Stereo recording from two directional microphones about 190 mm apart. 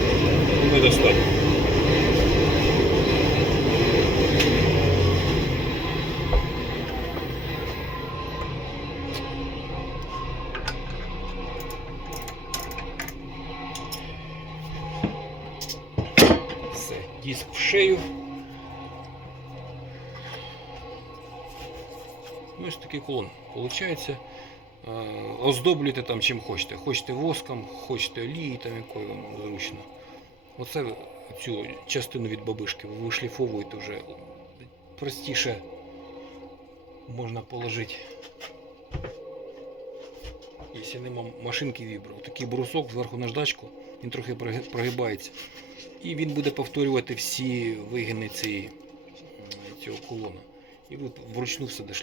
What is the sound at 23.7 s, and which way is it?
Speech, 55° right (ahead or behind).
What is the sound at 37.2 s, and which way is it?
Speech, 65° right (ahead or behind).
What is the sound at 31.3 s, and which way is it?
Speech, 55° right (ahead or behind).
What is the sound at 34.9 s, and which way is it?
Speech, 60° right (ahead or behind).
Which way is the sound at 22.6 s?
65° right (ahead or behind).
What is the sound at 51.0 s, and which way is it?
Speech, 65° right (ahead or behind).